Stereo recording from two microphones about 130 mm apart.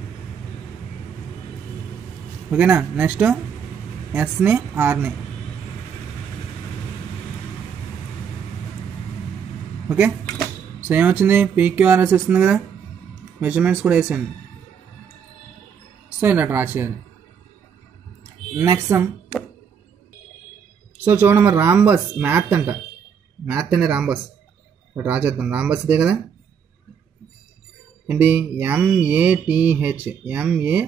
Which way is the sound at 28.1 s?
15° right (ahead or behind).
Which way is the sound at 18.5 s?
20° right (ahead or behind).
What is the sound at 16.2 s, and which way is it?
Mantra, 15° right (ahead or behind).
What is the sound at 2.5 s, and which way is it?
Speech, 15° right (ahead or behind).